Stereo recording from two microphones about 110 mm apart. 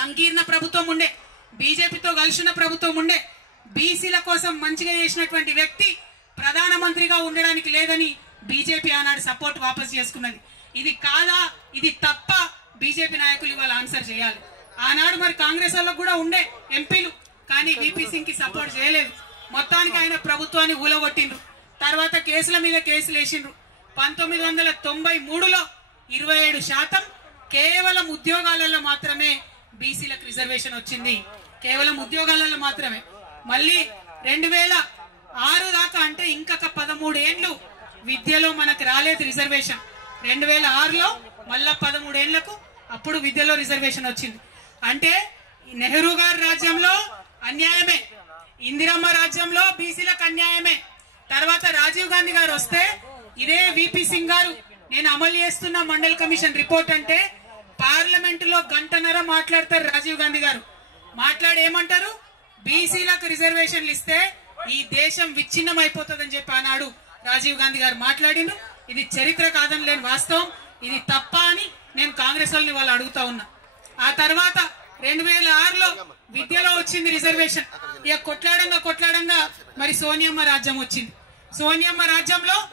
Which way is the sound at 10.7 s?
30° right (ahead or behind).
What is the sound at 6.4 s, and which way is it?
A man's voice, 25° right (ahead or behind).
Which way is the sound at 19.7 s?
30° right (ahead or behind).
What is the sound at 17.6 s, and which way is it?
A man's voice, 25° right (ahead or behind).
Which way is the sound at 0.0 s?
30° right (ahead or behind).